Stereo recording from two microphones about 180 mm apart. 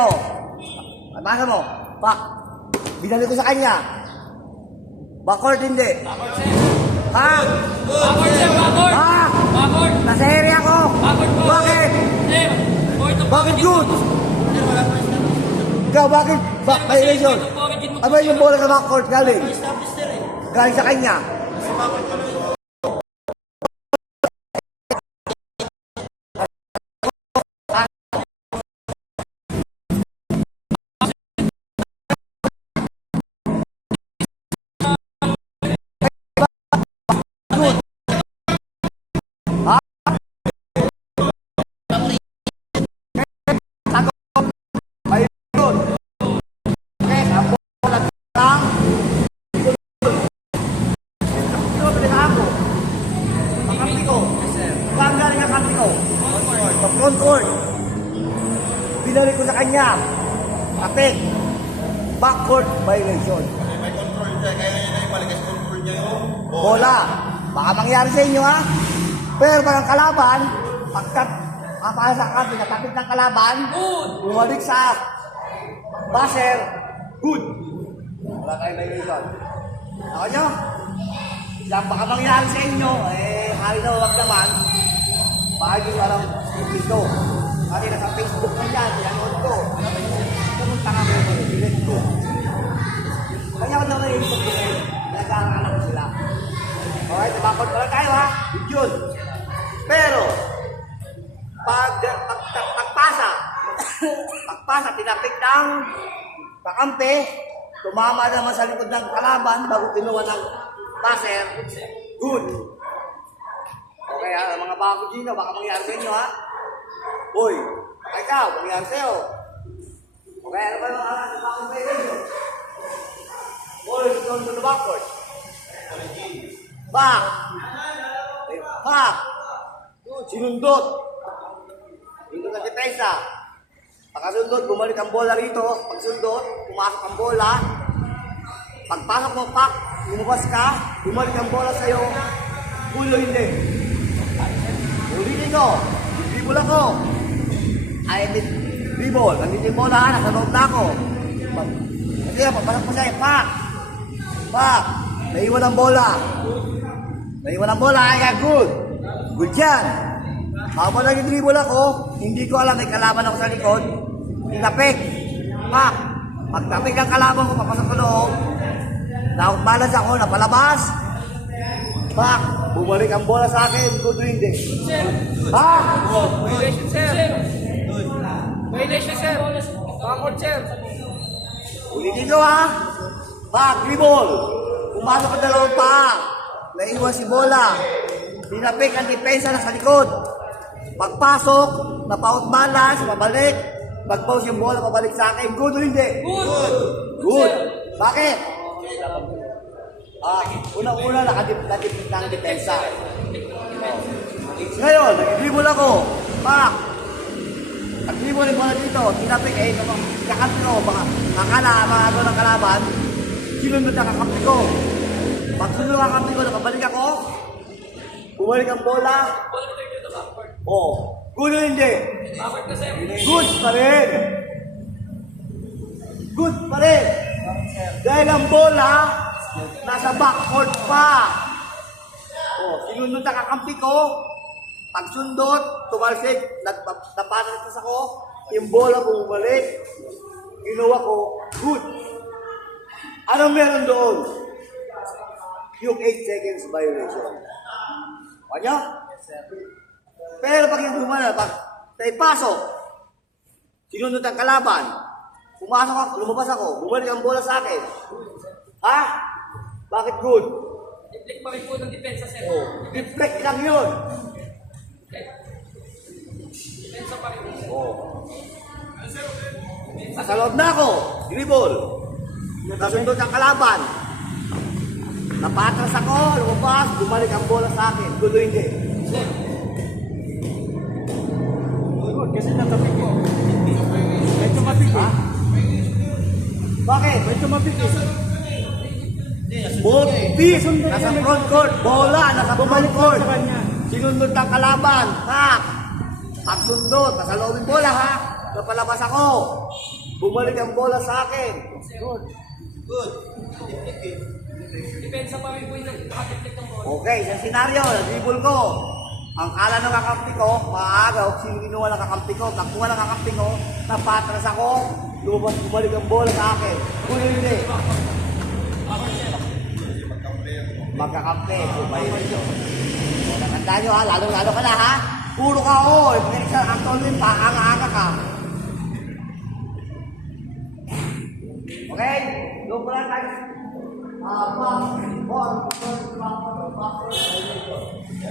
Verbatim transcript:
Basa mo. Pa. Binali ko sa kanya. Backward hindi. Backward, sir. Ha? Backward, sir. Backward. Ha? Backward. Nasa area ko. Backward po. Bakit? Sir. Bakit good? Sir, wala pa stop. Ikaw, bakit? Back violation. Aba yung bola ka backward galing? Galing sa kanya. Front-court. Binalik ko sa kanya. Ate, backcourt violation. May control niya. Kaya yun ay maligas control niya yung bola. Bola. Baka mangyari sa inyo, ha? Pero parang kalaban, pagkat mapasa ka, pinatapit ng kalaban, bumalik sa buzzer, good. Wala tayo violation. Ako nyo? Yan, baka mangyari sa inyo, eh, hari na huwag naman. Baka yung parang ito. Kasi nasa Facebook na yan, pinanood ko. Pumunta nga mo yung bilet ko. Kanya ko daw na yung ito. Nagkakanak ko sila. Okay, tabakot pa lang tayo, ha? Yun. Pero, pag pagpasa, pagpasa, tinapik ng pakampi, tumama naman sa likod ng kalaban bago kinuha ng buzzer, good. Okay, ha, mga bako dito, baka mangyari sa inyo, ha? Uy, ikaw, mangyari sa'yo. Okay, ano ba yung mga bako sa inyo? Uy, doon to the backward. Back. Back. Sinundot. Sinundot ang depensa. Pagkasundot, bumalik ang bola rito. Pagsundot, pumasok ang bola. Pagpasok mo, pak, lumabas ka, bumalik ang bola sa'yo. Pulo hindi. Ulitin ko. Dribble ako. I mean, dribble. Nandito yung bola, nasa loob na ako. Kasi, pagpasok mo sa'yo, pak. Pak. Naiwan ang bola. Naiwan ang bola, kaya good. Good yan. Habang nag-dribble ako, hindi ko alam, may kalaban ako sa likod. Tinapik. Pak. Pagtapik ang kalaban ko, papasok ko loob. Naut-balance ako, napalabas. Pak. Bumalik ang bola sa akin, good reading. Sir. Ha? Violation, sir. Violation, sir. Backward, sir. Ulitin nyo ha. Back, dribble. Umano ka dalawang paa. Naiwan si bola. Pinapik ang depensa na sa likod. Pagpasok, napaut balance, mabalik. Pag-pause yung bola, mabalik sa akin. Good o hindi? Good. Good. Bakit? Ah, unang-una nakadip ng depensa. Ngayon, nag-dribble ako. Back. Nag-dribble yung bola dito. Pinapik eh, kakampi ko. Akala, mga ano ng kalaban. Sinunod ang kakampi ko. Pag sunod ang kakampi ko, nakabalik ako. Bumalik ang bola. Oh, good o hindi? Good pa rin. Good pa rin. Dahil ang bola, nasa backcourt pa. Oh, sinunod ang kakampi ko. Pagsundot, tumalsik, napanatas ako, yung bola bumalik, ginawa ko, good. Anong meron doon? Yung eight seconds violation. Kanya? Pero pag yung bumala, pag tayo pasok, sinunod ang kalaban, pumasok ako, lumabas ako, bumalik ang bola sa akin. Ha? Bakit good? Deflect pa rin po ng depensa, sir. Oh, deflect lang yun. Oh. Nasa loob na ako, dribble. Nasundot ang kalaban. Napatras ako, lumabas, bumalik ang bola sa akin. Good o hindi? Good, kasi natapik ko. May tumapik eh. Bakit? May tumapik eh. Ball piece, nasa front court. Bola, nasa front court. Sinundot ang kalaban. Ha? Pagsundot, nasa loob yung bola ha. Napalabas ako. Bumalik ang bola sa akin. Good. Good. Depensa pa rin po yung nakadeflect ng bola. Okay, sa senaryo, dribble ko. Ang kala ng kakampi ko, maagaw, sino ginuha ng kakampi ko, nakuha ng kakampi ko, napatras ako, lumabas, bumalik ang bola sa akin. Kuya hindi. Magkakampi. Nakanda nyo ha, lalo-lalo ka na ha. Puro ka o, pinag sa actually, paanga-anga ka. Okay? Doon ko lang tayo. Ah, box, ball, ball, ball, ball, ball, ball,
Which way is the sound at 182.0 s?
10° left (ahead or behind).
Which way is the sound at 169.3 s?
10° left (ahead or behind).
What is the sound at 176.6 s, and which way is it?
A man's voice, 10° right (ahead or behind).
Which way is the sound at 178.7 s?
10° right (ahead or behind).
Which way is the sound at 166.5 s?
10° left (ahead or behind).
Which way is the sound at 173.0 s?
10° left (ahead or behind).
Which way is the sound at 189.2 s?
10° left (ahead or behind).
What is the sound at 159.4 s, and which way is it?
A man's voice, 15° left (ahead or behind).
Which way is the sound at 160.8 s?
15° left (ahead or behind).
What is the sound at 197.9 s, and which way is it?
A man's voice, 15° left (ahead or behind).